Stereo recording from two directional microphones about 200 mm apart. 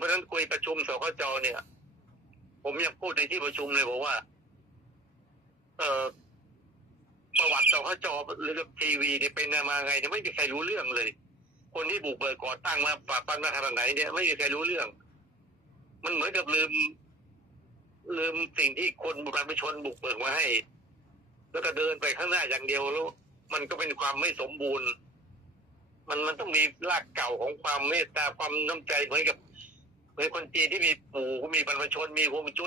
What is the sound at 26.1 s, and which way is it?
Speech, 5° right (ahead or behind).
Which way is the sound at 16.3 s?
5° right (ahead or behind).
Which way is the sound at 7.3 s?
10° right (ahead or behind).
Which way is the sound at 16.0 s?
5° right (ahead or behind).